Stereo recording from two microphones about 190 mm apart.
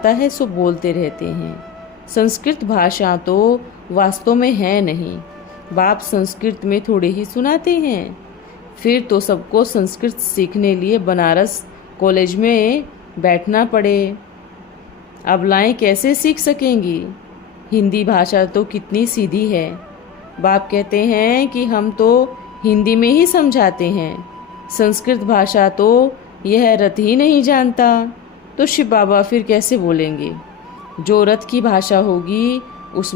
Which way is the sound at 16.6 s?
50° left (ahead or behind).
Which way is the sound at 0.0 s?
50° left (ahead or behind).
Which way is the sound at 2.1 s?
50° left (ahead or behind).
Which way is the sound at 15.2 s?
50° left (ahead or behind).